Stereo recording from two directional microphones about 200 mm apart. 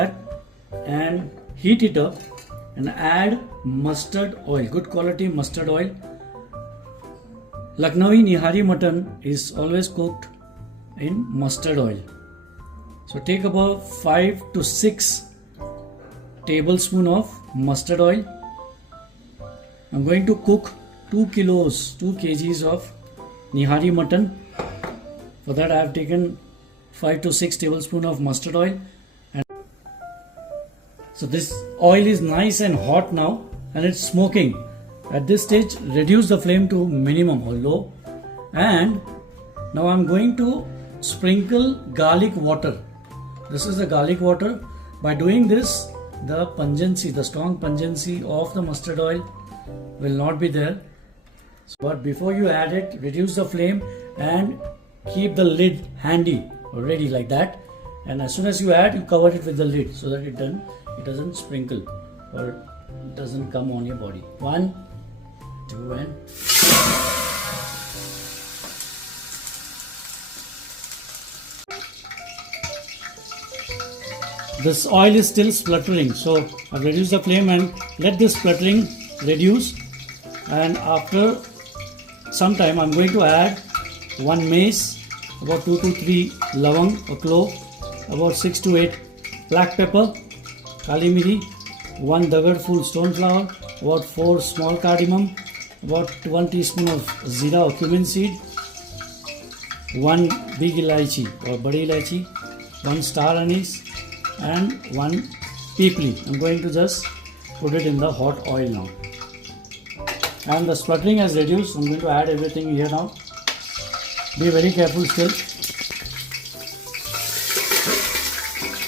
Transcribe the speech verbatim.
and heat it up and add mustard oil, good quality mustard oil. Lucknowi Nihari mutton is always cooked in mustard oil. So take about five to six tablespoons of mustard oil. I'm going to cook two kilos, two kgs of Nihari mutton. For that I have taken five to six tablespoons of mustard oil. And so this oil is nice and hot now and it's smoking. At this stage, reduce the flame to minimum or low. And now I'm going to sprinkle garlic water. This is the garlic water. By doing this, the pungency, the strong pungency of the mustard oil will not be there. But before you add it, reduce the flame and keep the lid handy or ready like that. And as soon as you add, you cover it with the lid so that it doesn't, it doesn't sprinkle or it doesn't come on your body. One, two, and this oil is still spluttering, so I've reduced the flame and let this spluttering reduce. And after some time, I'm going to add one mace, about two to three lavang or clove, about six to eight black pepper, kali miri, one dagad full stone flower, about four small cardamom, about one teaspoon of zira or cumin seed, one big elaichi or badi elaichi, one star anise, and one peepli. I'm going to just put it in the hot oil now. And the spluttering has reduced. I'm going to add everything here now. Be very careful still.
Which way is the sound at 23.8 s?
55° right (ahead or behind).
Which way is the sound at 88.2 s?
45° right (ahead or behind).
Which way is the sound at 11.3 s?
55° right (ahead or behind).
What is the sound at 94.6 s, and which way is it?
Speech, 55° right (ahead or behind).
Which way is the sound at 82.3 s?
45° right (ahead or behind).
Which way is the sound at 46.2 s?
55° right (ahead or behind).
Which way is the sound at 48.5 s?
55° right (ahead or behind).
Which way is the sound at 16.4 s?
55° right (ahead or behind).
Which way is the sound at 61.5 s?
55° right (ahead or behind).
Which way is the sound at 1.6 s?
55° right (ahead or behind).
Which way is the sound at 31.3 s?
45° right (ahead or behind).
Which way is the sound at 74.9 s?
40° right (ahead or behind).